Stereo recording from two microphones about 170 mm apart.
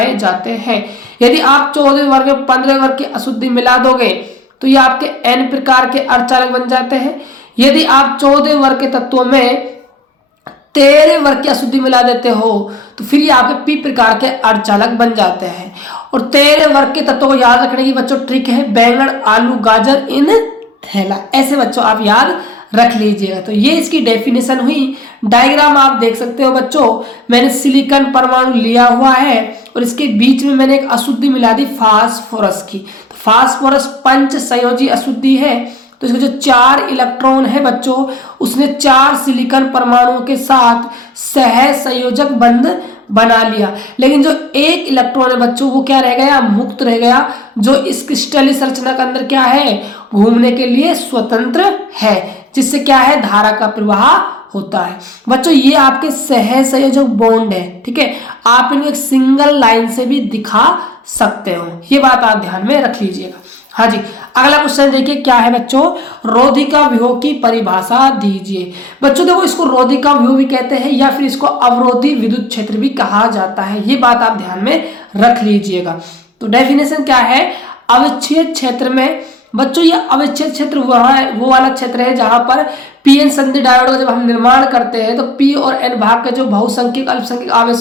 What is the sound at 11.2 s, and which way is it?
Speech, 20° right (ahead or behind).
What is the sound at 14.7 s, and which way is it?
Speech, 15° right (ahead or behind).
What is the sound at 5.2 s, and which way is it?
Speech, 20° right (ahead or behind).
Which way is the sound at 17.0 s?
15° right (ahead or behind).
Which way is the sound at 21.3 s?
20° right (ahead or behind).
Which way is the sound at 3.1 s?
20° right (ahead or behind).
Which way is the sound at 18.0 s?
45° right (ahead or behind).